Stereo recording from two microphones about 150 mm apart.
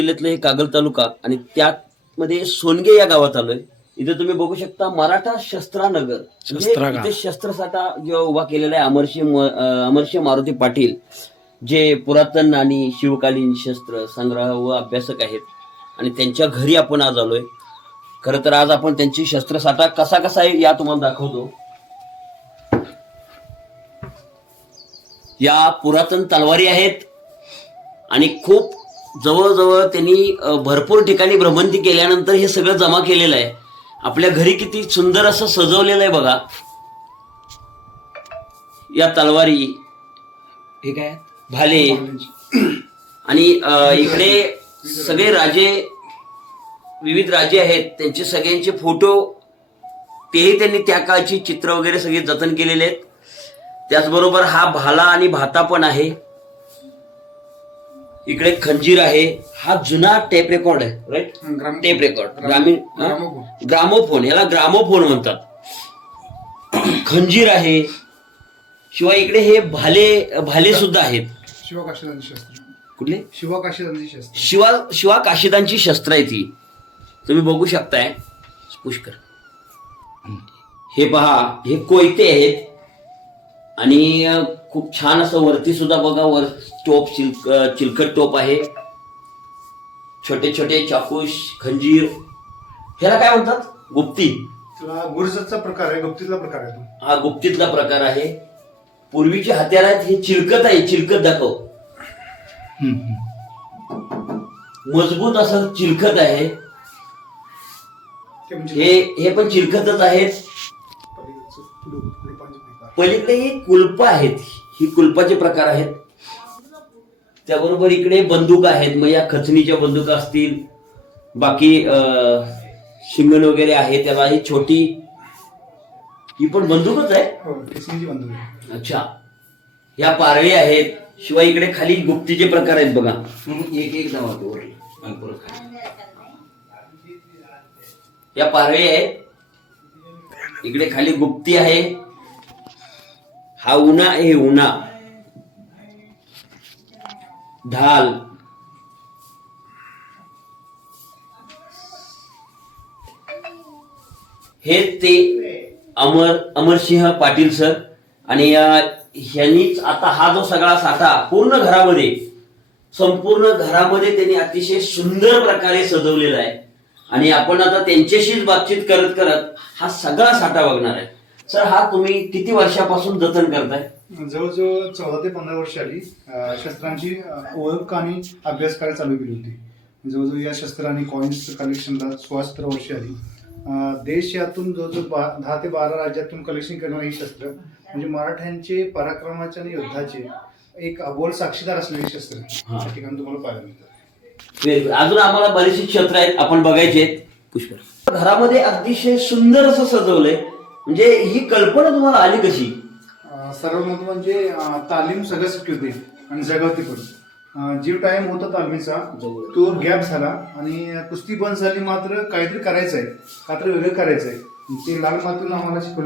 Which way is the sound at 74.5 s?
90° right.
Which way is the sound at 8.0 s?
25° left (ahead or behind).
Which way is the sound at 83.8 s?
30° left (ahead or behind).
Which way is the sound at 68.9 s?
65° right (ahead or behind).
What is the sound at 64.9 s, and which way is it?
Speech, 90° right.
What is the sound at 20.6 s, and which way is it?
Speech, centre (ahead or behind).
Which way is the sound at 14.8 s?
5° right (ahead or behind).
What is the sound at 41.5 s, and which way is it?
Speech, 55° right (ahead or behind).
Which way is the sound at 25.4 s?
90° right.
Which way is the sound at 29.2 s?
30° right (ahead or behind).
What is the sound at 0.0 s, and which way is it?
Speech, centre (ahead or behind).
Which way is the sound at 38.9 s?
40° right (ahead or behind).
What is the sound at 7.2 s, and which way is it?
Speech, 15° right (ahead or behind).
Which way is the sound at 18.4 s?
5° right (ahead or behind).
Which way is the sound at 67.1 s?
60° right (ahead or behind).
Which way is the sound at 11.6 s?
50° left (ahead or behind).